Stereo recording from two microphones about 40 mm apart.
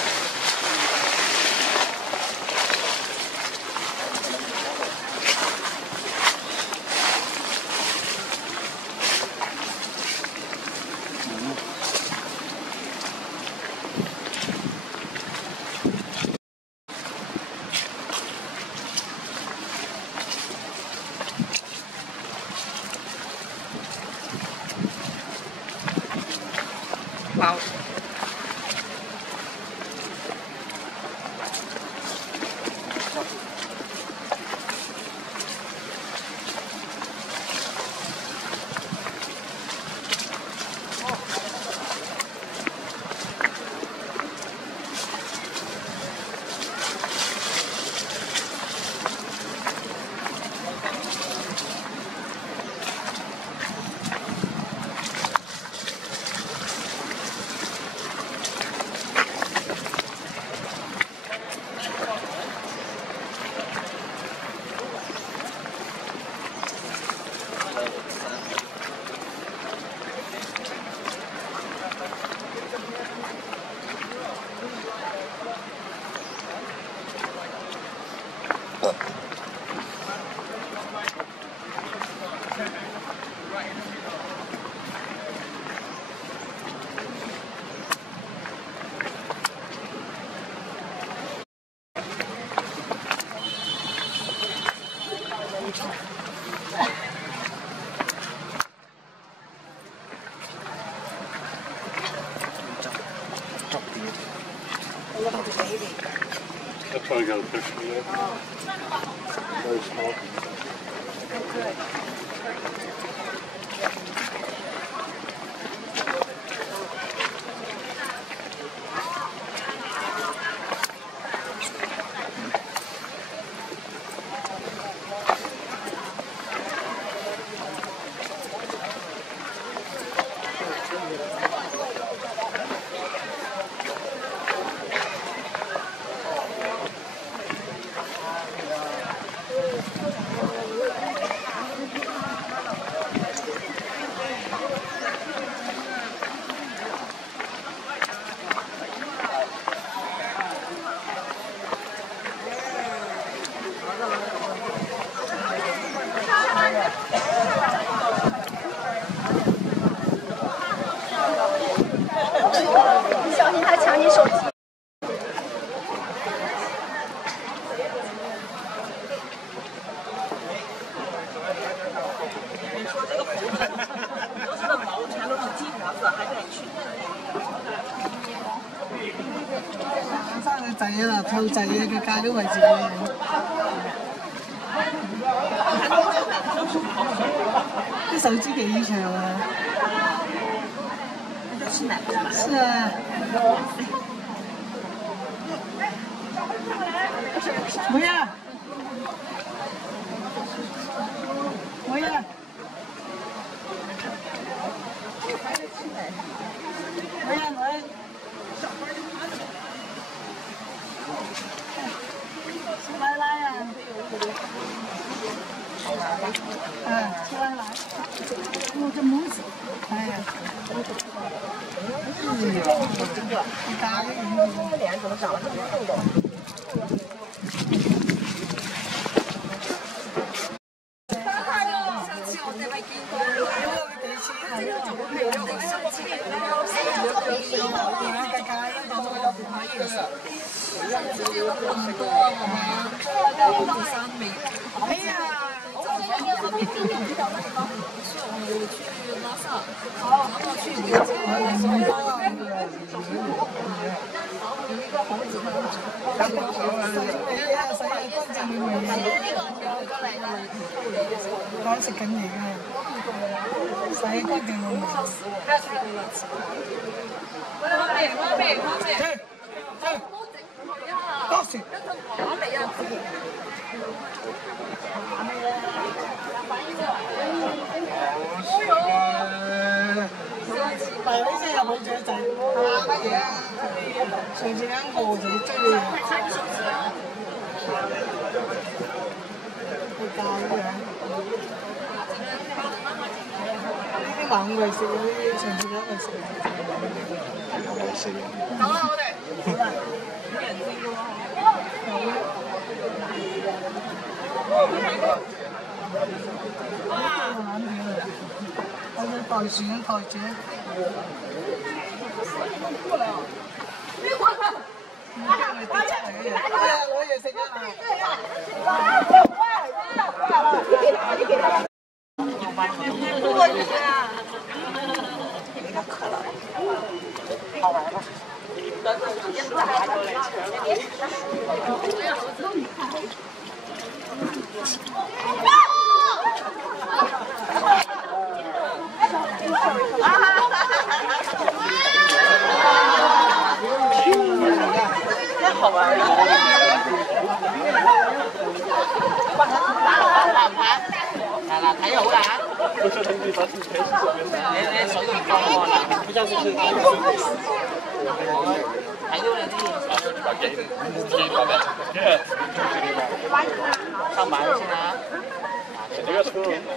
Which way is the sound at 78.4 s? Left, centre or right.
Centre.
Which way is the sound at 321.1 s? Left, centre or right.
Centre.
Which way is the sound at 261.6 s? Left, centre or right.
Right.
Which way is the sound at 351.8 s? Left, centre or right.
Right.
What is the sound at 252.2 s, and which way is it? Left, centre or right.
Chatter, right.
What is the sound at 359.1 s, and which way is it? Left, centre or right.
Chatter, centre.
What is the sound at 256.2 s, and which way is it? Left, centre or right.
Speech, right.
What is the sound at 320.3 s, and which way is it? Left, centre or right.
Speech, right.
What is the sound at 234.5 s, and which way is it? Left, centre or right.
Chatter, right.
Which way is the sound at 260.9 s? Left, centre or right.
Right.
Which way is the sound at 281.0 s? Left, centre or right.
Right.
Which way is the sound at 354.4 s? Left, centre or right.
Centre.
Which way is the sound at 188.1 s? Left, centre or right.
Right.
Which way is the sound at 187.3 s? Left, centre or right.
Right.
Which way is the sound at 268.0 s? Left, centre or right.
Right.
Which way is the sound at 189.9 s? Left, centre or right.
Right.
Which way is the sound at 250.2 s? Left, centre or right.
Right.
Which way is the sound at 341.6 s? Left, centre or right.
Right.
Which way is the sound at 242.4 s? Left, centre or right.
Right.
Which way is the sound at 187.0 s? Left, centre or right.
Right.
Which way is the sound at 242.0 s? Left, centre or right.
Right.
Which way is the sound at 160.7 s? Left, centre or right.
Centre.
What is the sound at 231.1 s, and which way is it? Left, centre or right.
Chatter, right.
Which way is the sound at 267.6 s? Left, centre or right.
Right.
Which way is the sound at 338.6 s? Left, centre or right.
Centre.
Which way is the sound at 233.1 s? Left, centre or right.
Right.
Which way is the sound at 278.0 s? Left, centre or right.
Right.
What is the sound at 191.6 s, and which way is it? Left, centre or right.
Speech, right.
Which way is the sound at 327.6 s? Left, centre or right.
Centre.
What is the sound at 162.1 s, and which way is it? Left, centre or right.
Chatter, centre.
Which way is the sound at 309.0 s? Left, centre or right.
Right.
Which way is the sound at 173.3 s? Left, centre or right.
Right.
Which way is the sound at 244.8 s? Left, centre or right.
Right.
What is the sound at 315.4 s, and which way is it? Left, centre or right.
Speech, right.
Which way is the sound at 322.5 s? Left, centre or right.
Centre.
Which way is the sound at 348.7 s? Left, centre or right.
Centre.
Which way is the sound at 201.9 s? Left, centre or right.
Right.